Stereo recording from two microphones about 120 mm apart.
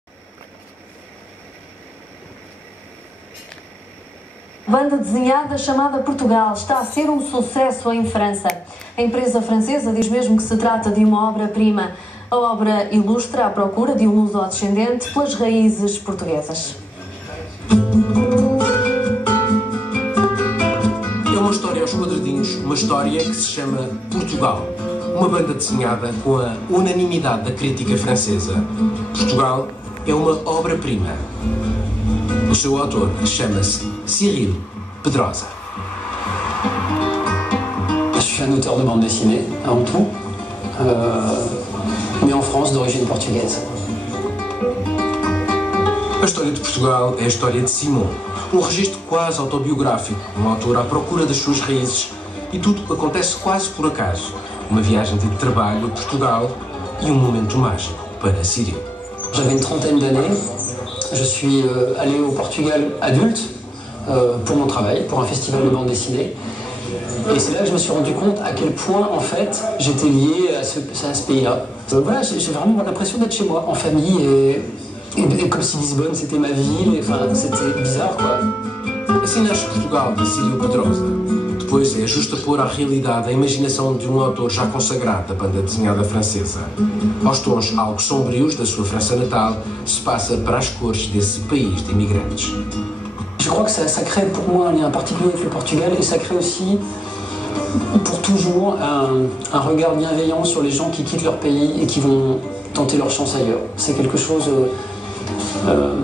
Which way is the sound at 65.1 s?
10° left (ahead or behind).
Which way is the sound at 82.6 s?
5° left (ahead or behind).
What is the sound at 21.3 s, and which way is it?
A man's voice, 10° left (ahead or behind).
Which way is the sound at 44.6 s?
10° left (ahead or behind).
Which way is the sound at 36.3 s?
10° left (ahead or behind).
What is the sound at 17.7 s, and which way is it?
Music, 15° left (ahead or behind).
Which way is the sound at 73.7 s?
45° left (ahead or behind).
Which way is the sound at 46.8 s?
10° left (ahead or behind).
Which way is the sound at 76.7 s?
10° left (ahead or behind).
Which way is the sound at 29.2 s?
15° left (ahead or behind).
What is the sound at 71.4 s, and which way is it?
Speech, 10° left (ahead or behind).